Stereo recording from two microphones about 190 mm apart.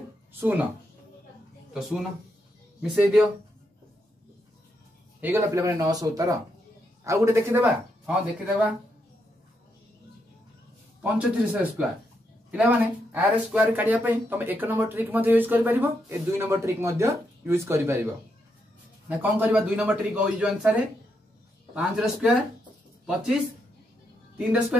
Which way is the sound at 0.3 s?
10° right (ahead or behind).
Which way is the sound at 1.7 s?
5° right (ahead or behind).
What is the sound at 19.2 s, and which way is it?
A man's voice, 10° right (ahead or behind).